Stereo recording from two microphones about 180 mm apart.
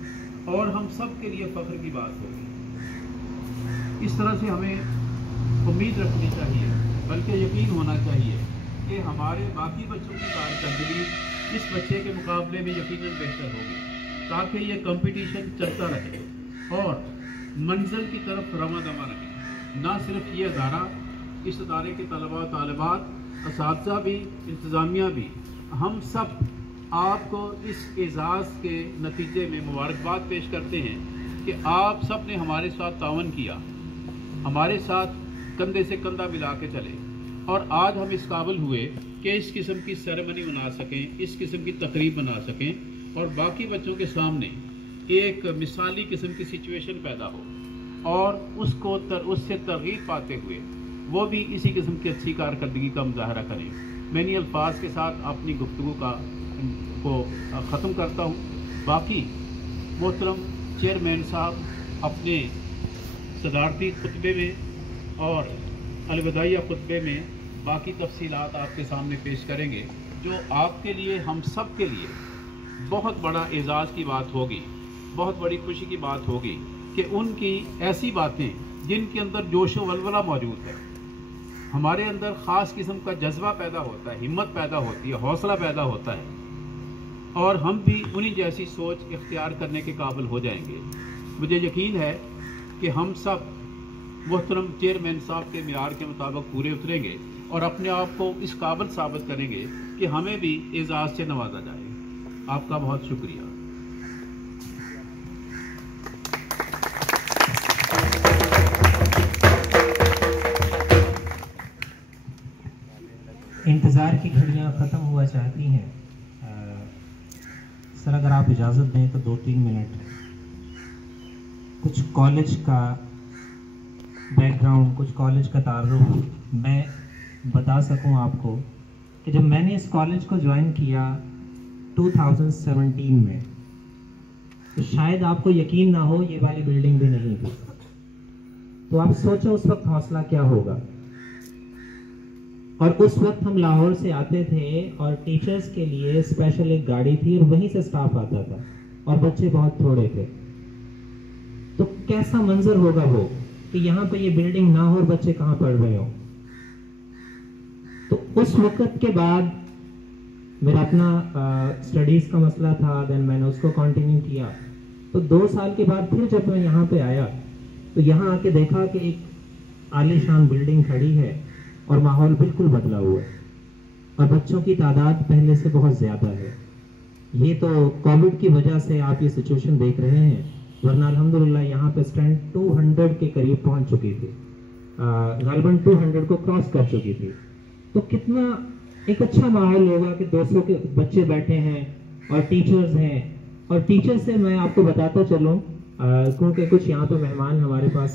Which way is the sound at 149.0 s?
35° right (ahead or behind).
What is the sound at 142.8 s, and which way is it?
A man's voice, 20° right (ahead or behind).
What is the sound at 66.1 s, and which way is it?
A man's voice, 45° right (ahead or behind).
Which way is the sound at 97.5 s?
15° right (ahead or behind).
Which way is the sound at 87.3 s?
20° right (ahead or behind).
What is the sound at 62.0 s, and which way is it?
Speech, 35° right (ahead or behind).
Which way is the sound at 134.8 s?
35° right (ahead or behind).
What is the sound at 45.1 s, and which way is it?
Speech, 85° right.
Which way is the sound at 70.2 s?
50° right (ahead or behind).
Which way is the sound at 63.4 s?
45° right (ahead or behind).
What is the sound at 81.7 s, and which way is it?
A man's voice, 15° right (ahead or behind).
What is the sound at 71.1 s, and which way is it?
Speech, 20° right (ahead or behind).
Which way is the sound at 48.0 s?
15° right (ahead or behind).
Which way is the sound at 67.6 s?
55° right (ahead or behind).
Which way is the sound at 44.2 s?
70° right (ahead or behind).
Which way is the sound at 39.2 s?
45° right (ahead or behind).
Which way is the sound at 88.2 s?
20° right (ahead or behind).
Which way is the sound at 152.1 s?
20° right (ahead or behind).